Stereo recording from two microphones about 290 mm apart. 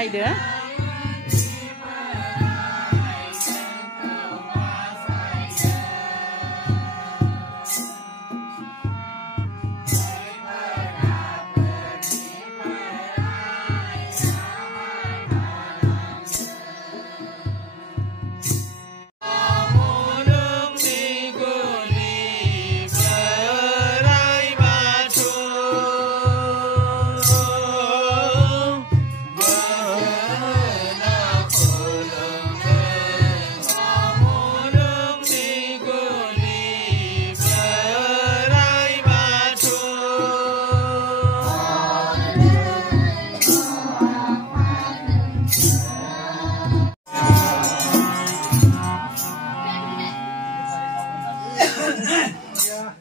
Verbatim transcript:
Ide.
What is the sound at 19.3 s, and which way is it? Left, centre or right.
Music, right.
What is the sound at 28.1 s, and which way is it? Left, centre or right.
Music, right.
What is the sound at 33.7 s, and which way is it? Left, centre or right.
Music, right.